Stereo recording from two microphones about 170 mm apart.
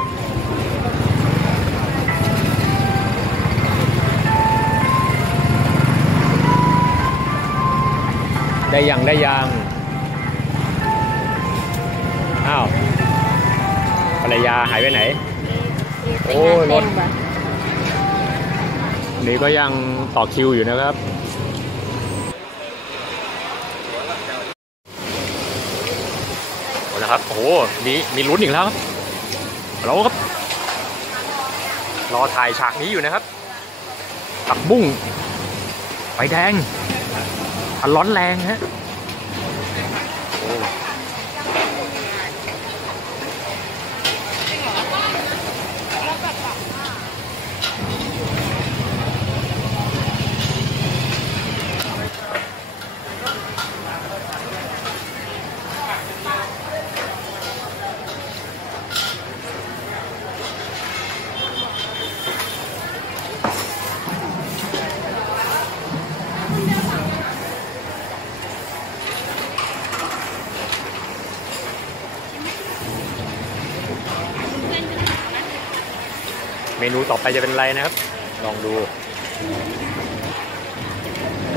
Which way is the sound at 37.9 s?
15° left (ahead or behind).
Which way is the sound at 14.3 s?
5° left (ahead or behind).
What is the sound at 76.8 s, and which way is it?
Speech, 10° left (ahead or behind).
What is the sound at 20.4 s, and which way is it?
Speech, 25° left (ahead or behind).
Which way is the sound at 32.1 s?
10° left (ahead or behind).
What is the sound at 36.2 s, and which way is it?
Speech, 15° left (ahead or behind).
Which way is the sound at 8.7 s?
20° left (ahead or behind).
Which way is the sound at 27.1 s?
Centre (ahead or behind).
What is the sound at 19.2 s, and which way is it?
Speech, 20° left (ahead or behind).